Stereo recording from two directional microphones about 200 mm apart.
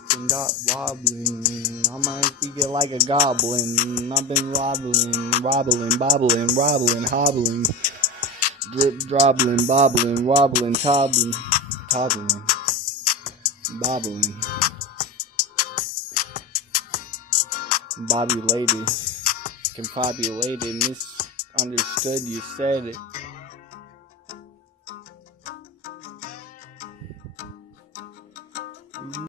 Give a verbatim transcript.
Dot wobbling, I might speak it like a goblin. I've been wobbling, wobbling, bobbling, wobbling, hobbling, drip, drobbling, bobbling, wobbling, toddling, toddling, bobbling, bobulated, confabulated, misunderstood. You said it.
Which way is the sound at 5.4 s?
35° right (ahead or behind).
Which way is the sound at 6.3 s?
50° right (ahead or behind).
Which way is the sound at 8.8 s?
35° right (ahead or behind).